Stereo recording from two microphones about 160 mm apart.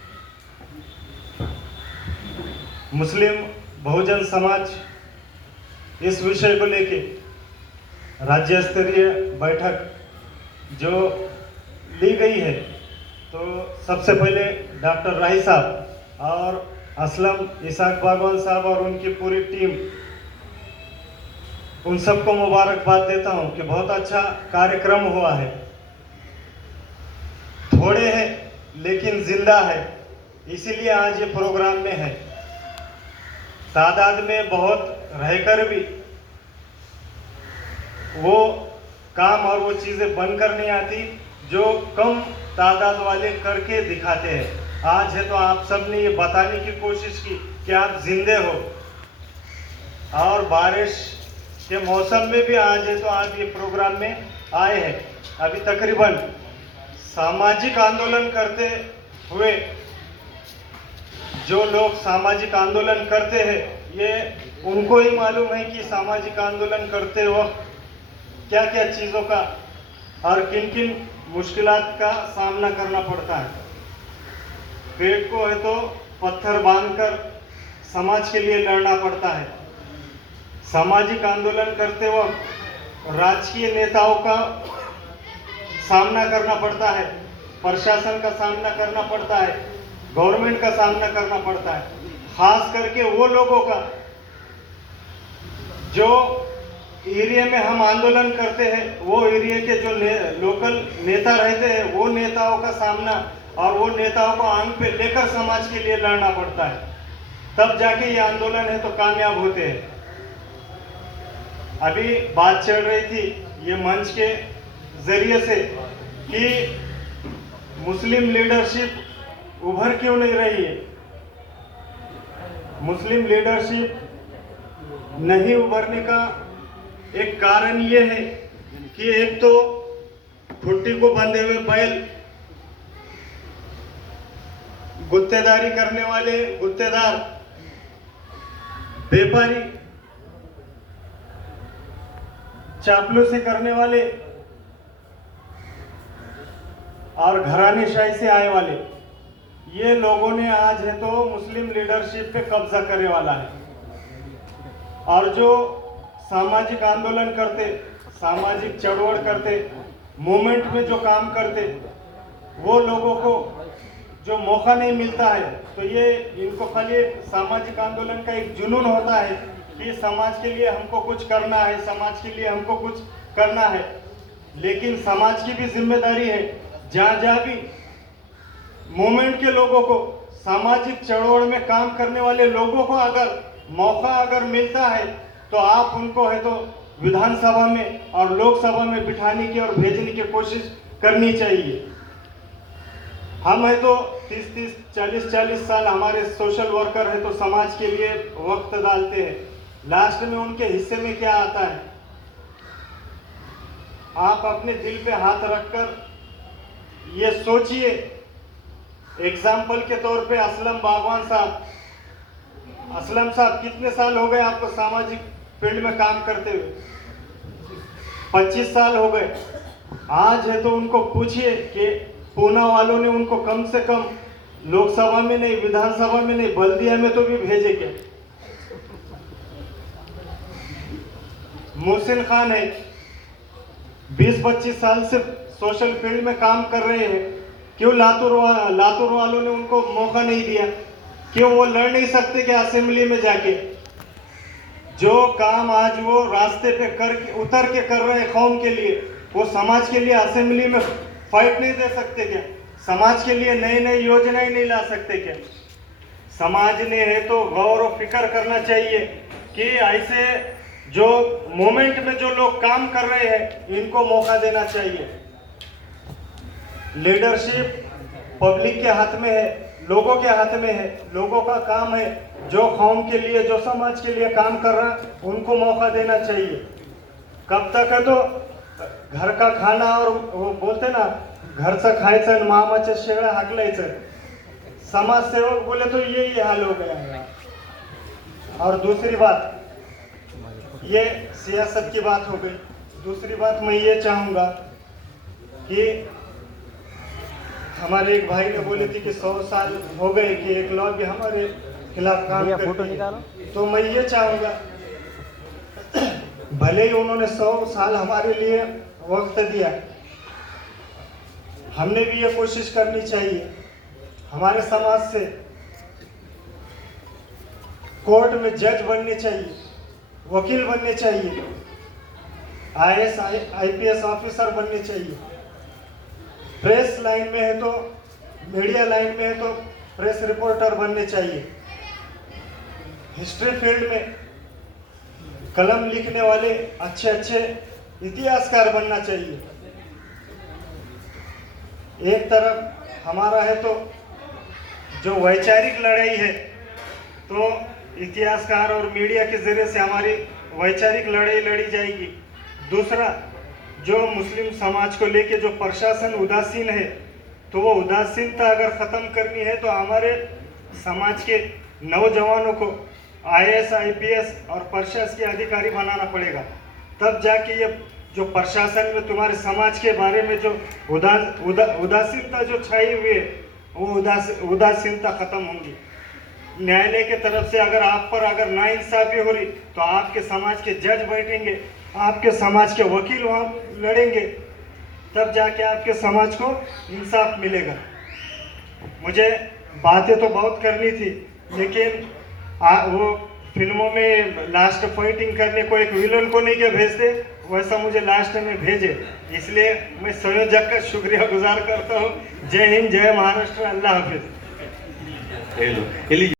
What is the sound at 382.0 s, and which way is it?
A man's voice, 40° right (ahead or behind).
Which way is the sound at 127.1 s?
90° right.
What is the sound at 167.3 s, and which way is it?
Speech, 40° right (ahead or behind).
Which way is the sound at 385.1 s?
40° right (ahead or behind).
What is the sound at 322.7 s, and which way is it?
A man's voice, 30° right (ahead or behind).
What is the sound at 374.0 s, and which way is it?
A man's voice, 40° right (ahead or behind).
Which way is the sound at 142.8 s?
50° right (ahead or behind).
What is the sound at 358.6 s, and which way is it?
A man's voice, 40° right (ahead or behind).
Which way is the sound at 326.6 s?
30° right (ahead or behind).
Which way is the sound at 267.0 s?
25° right (ahead or behind).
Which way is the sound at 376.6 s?
40° right (ahead or behind).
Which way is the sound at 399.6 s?
40° right (ahead or behind).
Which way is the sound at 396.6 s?
40° right (ahead or behind).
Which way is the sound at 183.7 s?
40° right (ahead or behind).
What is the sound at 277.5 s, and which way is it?
A man's voice, 30° right (ahead or behind).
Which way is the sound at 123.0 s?
40° right (ahead or behind).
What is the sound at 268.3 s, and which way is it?
A man's voice, 25° right (ahead or behind).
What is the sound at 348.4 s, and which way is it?
Speech, 45° right (ahead or behind).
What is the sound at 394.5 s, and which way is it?
Speech, 40° right (ahead or behind).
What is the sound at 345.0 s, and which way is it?
A man's voice, 30° right (ahead or behind).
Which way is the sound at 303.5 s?
30° right (ahead or behind).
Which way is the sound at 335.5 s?
30° right (ahead or behind).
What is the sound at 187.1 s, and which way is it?
A man's voice, 50° right (ahead or behind).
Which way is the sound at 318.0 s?
30° right (ahead or behind).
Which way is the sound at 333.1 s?
30° right (ahead or behind).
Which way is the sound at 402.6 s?
40° right (ahead or behind).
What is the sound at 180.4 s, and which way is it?
A man's voice, 40° right (ahead or behind).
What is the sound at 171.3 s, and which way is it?
A man's voice, 50° right (ahead or behind).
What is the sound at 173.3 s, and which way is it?
A man's voice, 45° right (ahead or behind).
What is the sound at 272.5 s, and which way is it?
A man's voice, 25° right (ahead or behind).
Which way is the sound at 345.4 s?
45° right (ahead or behind).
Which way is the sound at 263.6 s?
25° right (ahead or behind).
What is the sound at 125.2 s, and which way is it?
A man's voice, 50° right (ahead or behind).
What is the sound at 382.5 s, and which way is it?
Speech, 40° right (ahead or behind).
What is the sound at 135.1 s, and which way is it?
A man's voice, 80° right.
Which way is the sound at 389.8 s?
40° right (ahead or behind).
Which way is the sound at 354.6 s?
50° right (ahead or behind).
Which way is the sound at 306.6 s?
25° right (ahead or behind).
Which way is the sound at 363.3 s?
40° right (ahead or behind).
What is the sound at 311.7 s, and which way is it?
A man's voice, 30° right (ahead or behind).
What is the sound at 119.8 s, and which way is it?
A man's voice, 35° right (ahead or behind).